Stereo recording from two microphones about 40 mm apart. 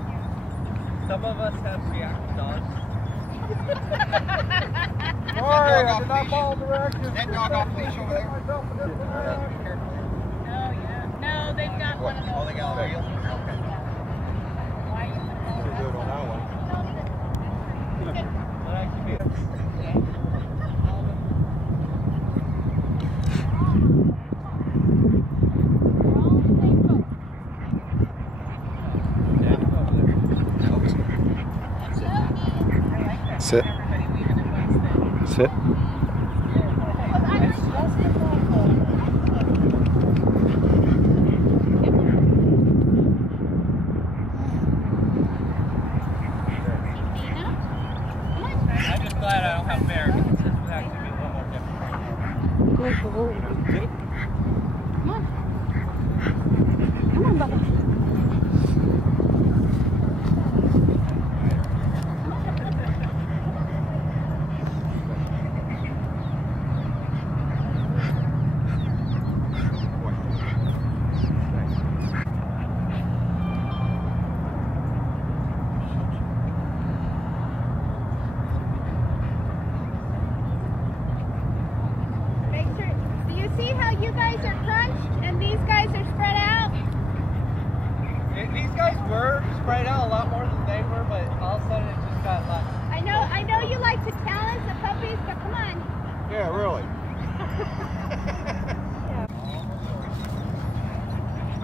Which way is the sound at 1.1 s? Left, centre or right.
Left.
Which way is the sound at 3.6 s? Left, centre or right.
Left.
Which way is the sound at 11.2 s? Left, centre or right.
Left.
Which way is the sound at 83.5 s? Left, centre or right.
Left.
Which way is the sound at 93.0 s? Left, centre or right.
Left.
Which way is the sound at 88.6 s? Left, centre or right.
Left.